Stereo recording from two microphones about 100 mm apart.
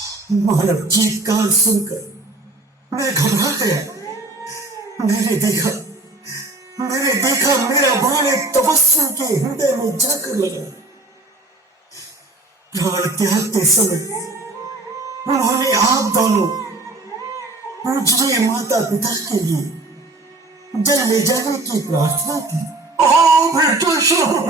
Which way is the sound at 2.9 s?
35° right (ahead or behind).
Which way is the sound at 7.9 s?
30° right (ahead or behind).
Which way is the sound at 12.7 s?
35° right (ahead or behind).